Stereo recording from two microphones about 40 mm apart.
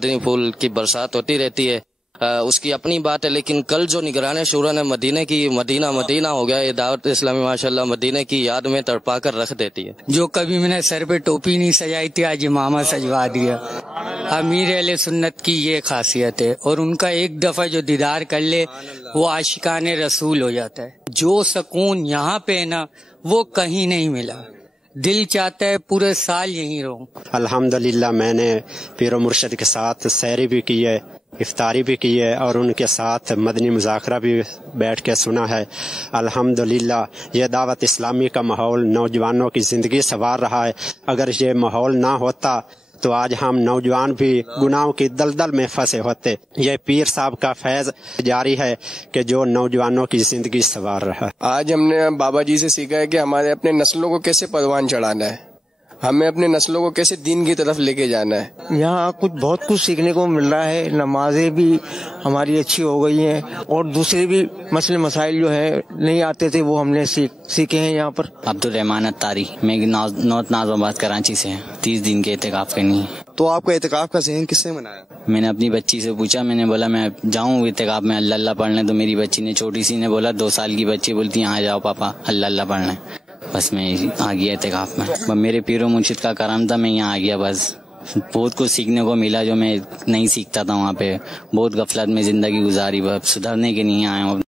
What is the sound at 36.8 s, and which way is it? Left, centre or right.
Speech, centre.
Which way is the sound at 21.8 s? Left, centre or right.
Centre.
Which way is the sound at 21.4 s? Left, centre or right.
Centre.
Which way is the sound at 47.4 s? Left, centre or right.
Centre.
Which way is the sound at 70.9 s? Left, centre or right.
Centre.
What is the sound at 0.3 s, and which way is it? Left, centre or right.
A man's voice, centre.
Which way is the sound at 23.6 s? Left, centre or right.
Centre.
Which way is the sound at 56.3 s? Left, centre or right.
Centre.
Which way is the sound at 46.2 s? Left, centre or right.
Centre.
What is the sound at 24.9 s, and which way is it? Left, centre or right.
Speech, centre.